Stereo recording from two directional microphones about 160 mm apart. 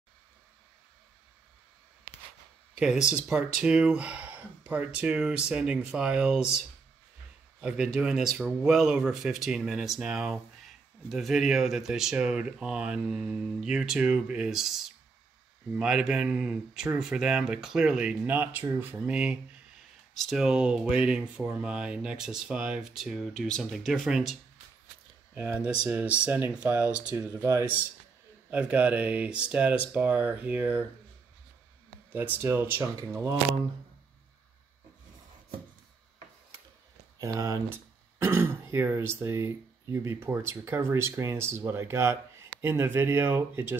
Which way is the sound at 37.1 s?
20° right (ahead or behind).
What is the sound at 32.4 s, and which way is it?
Speech, 15° right (ahead or behind).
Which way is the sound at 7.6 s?
5° right (ahead or behind).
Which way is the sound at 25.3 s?
10° right (ahead or behind).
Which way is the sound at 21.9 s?
5° right (ahead or behind).